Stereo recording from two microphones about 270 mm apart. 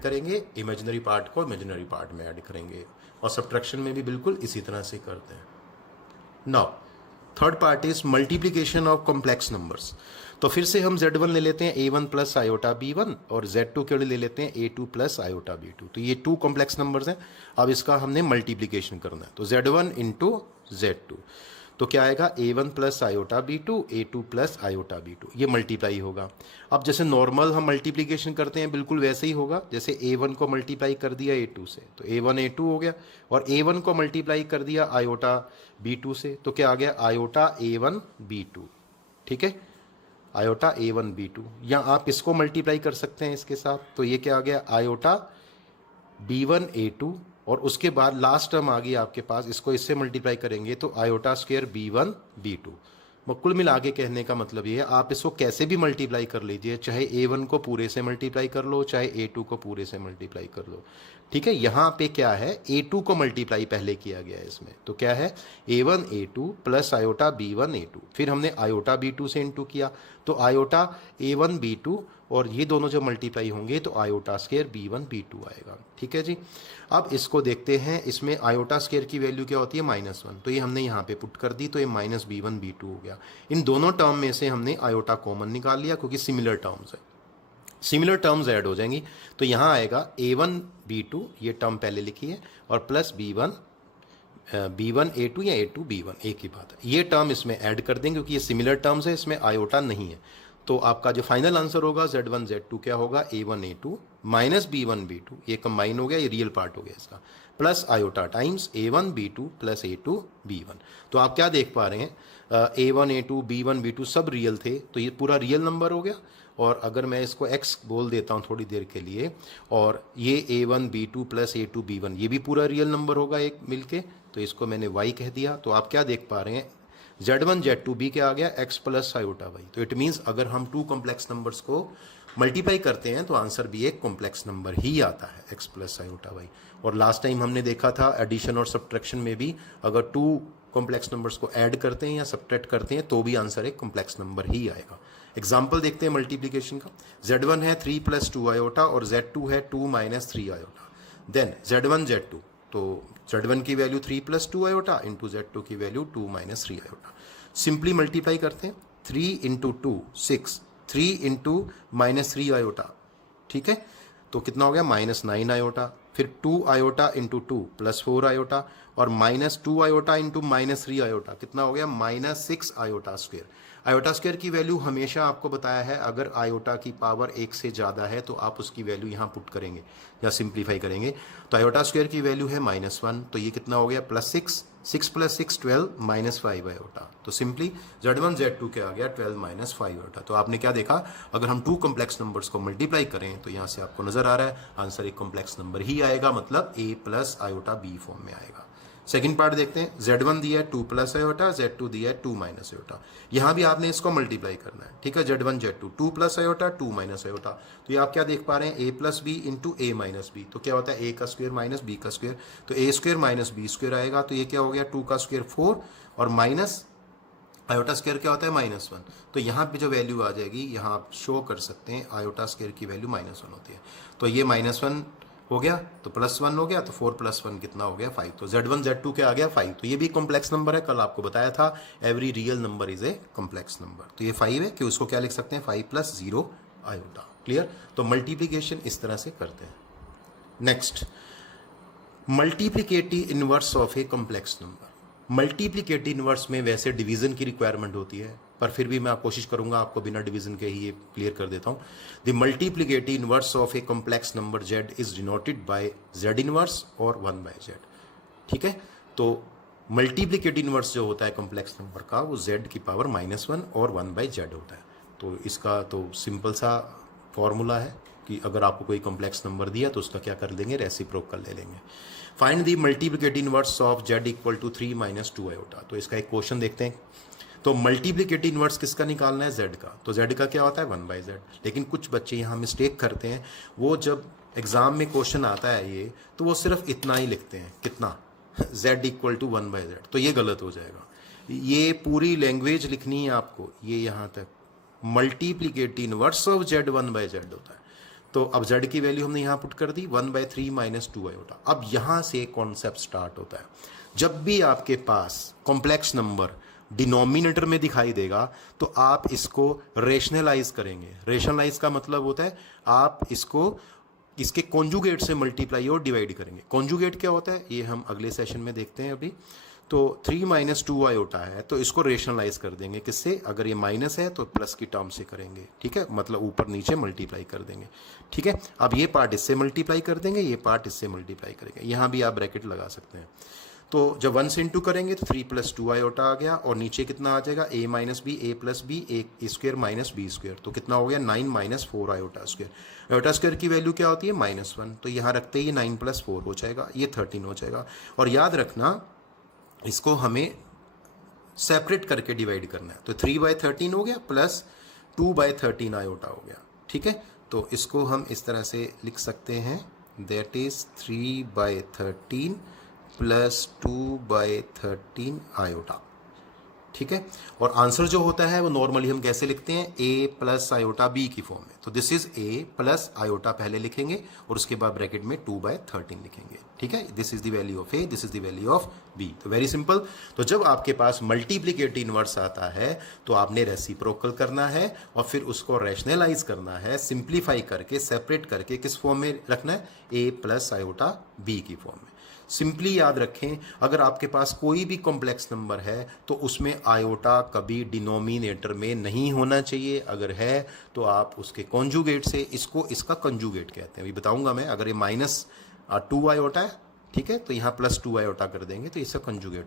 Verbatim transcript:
करेंगे, imaginary part को imaginary part में ऐड करेंगे, और सब्ट्रैक्शन में भी बिल्कुल इसी तरह से करते हैं। Now third part is multiplication of complex numbers. तो फिर से हम जेड वन ले लेते हैं ए one plus iota B one, और जेड टू के लिए ले लेते हैं ए two plus iota B to. तो ये टू कॉम्प्लेक्स नंबर्स हैं, अब इसका हमने मल्टीप्लीकेशन करना है। तो Z one into Z to, तो क्या आएगा ए one plus iota B to, A two plus iota B to, ये मल्टीप्लाई होगा। अब जैसे नॉर्मल हम मल्टीप्लीकेशन करते हैं बिल्कुल वैसे ही होगा, जैसे ए वन को मल्टीप्लाई कर दिया ए टू से तो ए वन ए टू हो गया, और ए वन को मल्टीप्लाई कर दिया आयोटा बी टू से तो क्या आ गया iota A one B to. ठीक है, iota A one B to, या आप इसको मल्टीप्लाई कर सकते हैं इसके साथ, तो ये क्या आ गया iota B one A to, और उसके बाद लास्ट टर्म आ गई आपके पास, इसको इससे मल्टीप्लाई करेंगे तो iota square B one B to. कुल मिला के कहने का मतलब ये है आप इसको कैसे भी मल्टीप्लाई कर लीजिए, चाहे ए वन को पूरे से मल्टीप्लाई कर लो, चाहे ए टू को पूरे से मल्टीप्लाई कर लो। ठीक है, यहाँ पे क्या है ए टू को मल्टीप्लाई पहले किया गया है इसमें, तो क्या है ए one A two plus iota B one A to, फिर हमने आयोटा बी टू से इंटू किया तो iota A one B to, और ये दोनों जब मल्टीप्लाई होंगे तो iota square B one B to आएगा। ठीक है जी, अब इसको देखते हैं, इसमें आयोटा स्क्वायर की वैल्यू क्या होती है माइनस वन, तो ये हमने यहाँ पे पुट कर दी तो ये minus B one B to हो गया। इन दोनों टर्म में से हमने आयोटा कॉमन निकाल लिया क्योंकि सिमिलर टर्म्स है, सिमिलर टर्म्स ऐड हो जाएंगी, तो यहाँ आएगा ए वन बी टू, ये टर्म पहले लिखी है, और plus B one B one A to या ए टू बी वन, एक ही बात है। ये टर्म इसमें ऐड कर देंगे क्योंकि ये सिमिलर टर्म्स है, इसमें आयोटा नहीं है, तो आपका जो फाइनल आंसर होगा जेड वन जेड टू क्या होगा ए one A to minus B one B to, ये कंबाइन हो गया, ये रियल पार्ट हो गया इसका, plus iota times A one B two plus A to be one. तो आप क्या देख पा रहे हैं ए one A to be one B to सब रियल थे, तो ये पूरा रियल नंबर हो गया। और अगर मैं इसको x बोल देता हूँ थोड़ी देर के लिए, और ये ए one B two plus A to be one ये भी पूरा रियल नंबर होगा एक मिलके, तो इसको मैंने y कह दिया। तो आप क्या देख पा रहे हैं जेड वन जेड टू भी क्या आ गया x प्लस आयोटा वाई। तो इट मीन्स अगर हम टू कॉम्प्लेक्स नंबर्स को मल्टीप्लाई करते हैं तो आंसर भी एक कॉम्प्लेक्स नंबर ही आता है x प्लस आयोटा वाई। और लास्ट टाइम हमने देखा था एडिशन और सब्ट्रैक्शन में भी अगर टू कॉम्प्लेक्स नंबर्स को ऐड करते हैं या सब्ट्रैक्ट करते हैं तो भी आंसर एक कॉम्प्लेक्स नंबर ही आएगा। एग्जाम्पल देखते हैं मल्टीप्लीकेशन का। जेड वन है थ्री प्लस टू आयोटा और जेड टू है to minus three iota. Then Z one Z to, तो जेड वन की value three plus two iota into Z to की value to minus three iota. Simply multiply करते हैं, three into two six, three into minus three iota, ठीक है, तो कितना हो गया माइनस नाइन आयोटा। फिर to iota into two plus four iota, और minus two iota into minus three iota कितना हो गया minus six iota square. Iota square की वैल्यू हमेशा आपको बताया है अगर आयोटा की पावर एक से ज़्यादा है तो आप उसकी वैल्यू यहाँ पुट करेंगे या सिंप्लीफाई करेंगे। तो आयोटा स्क्वायर की वैल्यू है माइनस वन, तो ये कितना हो गया plus six, six plus six twelve minus five iota. तो simply Z one Z to क्या आ गया ट्वेल्व माइनस फाइव आयोटा। तो आपने क्या देखा, अगर हम टू कॉम्प्लेक्स नंबर्स को मल्टीप्लाई करें तो यहाँ से आपको नजर आ रहा है आंसर एक कॉम्प्लेक्स नंबर ही आएगा, मतलब ए प्लस आयोटा बी फॉर्म में आएगा। सेकंड पार्ट देखते हैं, जेड वन दिया है two plus iota, Z to दिया है टू माइनस आयोटा। यहाँ भी आपने इसको मल्टीप्लाई करना है, ठीक है, Z one Z to, two plus iota two minus iota. तो ये आप क्या देख पा रहे हैं ए प्लस बी इंटू ए माइनस बी। तो क्या होता है ए का स्क्वायर माइनस बी का स्क्वायर, तो ए स्क्वायर माइनस बी स्क्वायर आएगा। तो ये क्या हो गया टू का स्क्वायर फोर और माइनस आयोटा स्क्वायर क्या होता है, माइनस वन। तो यहाँ पे जो वैल्यू आ जाएगी, यहाँ आप शो कर सकते हैं आयोटा स्क्वायर की वैल्यू माइनस वन होती है। तो ये माइनस वन हो गया तो प्लस वन हो गया, तो फोर प्लस वन कितना हो गया, फाइव। तो जेड वन जेड टू क्या आ गया, फाइव। तो ये भी कॉम्प्लेक्स नंबर है, कल आपको बताया था every real number is a complex number. तो ये फाइव है कि उसको क्या लिख सकते हैं, five plus zero iota. Clear. तो मल्टीप्लीकेशन इस तरह से करते हैं। Next, multiplicative inverse of a complex number. Multiplicative inverse में वैसे डिवीजन की रिक्वायरमेंट होती है, पर फिर भी मैं कोशिश करूंगा आपको बिना डिवीजन के ही ये क्लियर कर देता हूं। The multiplicative inverse of a complex number Z is denoted by Z inverse और वन बाय जेड। ठीक है। तो मल्टीप्लिकेटिव इनवर्स जो होता है कॉम्प्लेक्स नंबर का, वो जेड की पावर माइनस वन और वन बाय जेड होता है। तो इसका तो सिंपल सा फॉर्मूला है कि अगर आपको कोई कॉम्प्लेक्स नंबर दिया तो उसका क्या कर लेंगे, रेसिप्रोकल ले लेंगे। Find the multiplicative inverse of Z equal to three minus two iota. तो इसका एक क्वेश्चन देखते हैं। तो मल्टीप्लिकेटिव इनवर्स किसका निकालना है, जेड का। तो जेड का क्या होता है, वन बाई जेड। लेकिन कुछ बच्चे यहाँ मिस्टेक करते हैं, वो जब एग्जाम में क्वेश्चन आता है ये, तो वो सिर्फ इतना ही लिखते हैं, कितना, Z equal to one by Z. तो ये गलत हो जाएगा। ये पूरी लैंग्वेज लिखनी है आपको, ये यहाँ तक multiplicative inverse of Z one by Z होता है। तो अब जेड की वैल्यू हमने यहाँ पुट कर दी, one by three minus two iota. अब यहाँ से कॉन्सेप्ट स्टार्ट होता है। जब भी आपके पास कॉम्प्लेक्स नंबर डिनोमिनेटर में दिखाई देगा तो आप इसको रेशनलाइज करेंगे। रेशनलाइज का मतलब होता है आप इसको इसके कॉन्जुगेट से मल्टीप्लाई और डिवाइड करेंगे। कॉन्जुगेट क्या होता है, ये हम अगले सेशन में देखते हैं अभी। तो थ्री माइनस टू आयोटा है, तो इसको रेशनलाइज कर देंगे किससे, अगर ये माइनस है तो प्लस की टर्म से करेंगे। ठीक है, मतलब ऊपर नीचे मल्टीप्लाई कर देंगे। ठीक है, अब ये पार्ट इससे मल्टीप्लाई कर देंगे, ये पार्ट इससे मल्टीप्लाई करेंगे। यहाँ भी आप ब्रैकेट लगा सकते हैं। तो जब वन से इंटू करेंगे तो थ्री प्लस टू आयोटा आ गया, और नीचे कितना आ जाएगा, ए माइनस बी, ए प्लस बी, ए स्क्वायर माइनस बी स्क्वायर। तो कितना हो गया, nine minus four iota square. Iota square की वैल्यू क्या होती है, माइनस वन। तो यहाँ रखते ही नाइन प्लस फोर हो जाएगा, ये थर्टीन हो जाएगा। और याद रखना इसको हमें सेपरेट करके डिवाइड करना है। तो थ्री बाय थर्टीन हो गया plus two by thirteen iota हो गया। ठीक है, तो इसको हम इस तरह से लिख सकते हैं, that is three by thirteen plus two by thirteen iota. ठीक है, और आंसर जो होता है वो नॉर्मली हम कैसे लिखते हैं, a प्लस आयोटा बी की फॉर्म में। तो this is a plus iota पहले लिखेंगे और उसके बाद ब्रैकेट में टू बाय थर्टीन लिखेंगे। ठीक है, this is the value of a, this is the value of b। तो वेरी सिंपल। तो जब आपके पास मल्टीप्लिकेटिव इनवर्स आता है तो आपने रेसिप्रोकल करना है और फिर उसको रैशनलाइज करना है, सिंप्लीफाई करके, सेपरेट करके किस फॉर्म में रखना है, a प्लस आयोटा b की फॉर्म में। सिंपली याद रखें, अगर आपके पास कोई भी कॉम्प्लेक्स नंबर है तो उसमें आयोटा कभी डिनोमिनेटर में नहीं होना चाहिए। अगर है तो आप उसके कॉन्जुगेट से, इसको इसका कॉन्जुगेट कहते हैं, अभी बताऊंगा मैं। अगर ये माइनस टू आयोटा है, ठीक है, तो यहाँ प्लस टू आयोटा कर देंगे तो इसका कॉन्जुगेट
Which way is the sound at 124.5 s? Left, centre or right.
Left.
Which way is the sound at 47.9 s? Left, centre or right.
Left.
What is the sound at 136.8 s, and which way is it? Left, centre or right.
A man's voice, left.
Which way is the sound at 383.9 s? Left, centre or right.
Left.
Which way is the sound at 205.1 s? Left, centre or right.
Left.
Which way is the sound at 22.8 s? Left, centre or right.
Left.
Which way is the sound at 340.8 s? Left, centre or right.
Left.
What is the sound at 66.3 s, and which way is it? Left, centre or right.
Speech, left.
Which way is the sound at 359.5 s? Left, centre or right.
Left.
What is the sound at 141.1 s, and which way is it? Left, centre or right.
Speech, left.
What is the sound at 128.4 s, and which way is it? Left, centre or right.
Speech, left.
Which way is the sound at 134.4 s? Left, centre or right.
Left.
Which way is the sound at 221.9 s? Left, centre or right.
Left.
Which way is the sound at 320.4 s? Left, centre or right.
Left.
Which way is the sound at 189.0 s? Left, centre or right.
Left.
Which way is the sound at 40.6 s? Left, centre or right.
Left.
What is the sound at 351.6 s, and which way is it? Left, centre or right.
Speech, left.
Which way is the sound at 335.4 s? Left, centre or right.
Left.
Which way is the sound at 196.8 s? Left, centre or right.
Left.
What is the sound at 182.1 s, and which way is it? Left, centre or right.
Speech, left.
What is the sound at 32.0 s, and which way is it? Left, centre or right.
Speech, left.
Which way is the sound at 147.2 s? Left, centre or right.
Left.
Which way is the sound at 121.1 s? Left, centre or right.
Left.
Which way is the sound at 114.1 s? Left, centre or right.
Left.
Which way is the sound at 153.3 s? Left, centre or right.
Left.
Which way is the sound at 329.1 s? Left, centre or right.
Left.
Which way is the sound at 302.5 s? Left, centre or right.
Left.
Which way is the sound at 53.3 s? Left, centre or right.
Left.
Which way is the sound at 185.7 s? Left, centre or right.
Left.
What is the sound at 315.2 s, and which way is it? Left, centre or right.
Speech, left.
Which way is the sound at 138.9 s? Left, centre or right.
Left.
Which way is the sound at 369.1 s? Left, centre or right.
Left.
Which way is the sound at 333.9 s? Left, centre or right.
Left.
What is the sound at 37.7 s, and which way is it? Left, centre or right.
Speech, left.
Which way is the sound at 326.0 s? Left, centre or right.
Left.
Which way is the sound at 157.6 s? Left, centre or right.
Left.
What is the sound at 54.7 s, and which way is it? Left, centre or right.
Speech, left.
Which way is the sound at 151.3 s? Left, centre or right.
Left.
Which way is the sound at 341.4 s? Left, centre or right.
Left.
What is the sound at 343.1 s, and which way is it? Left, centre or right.
Speech, left.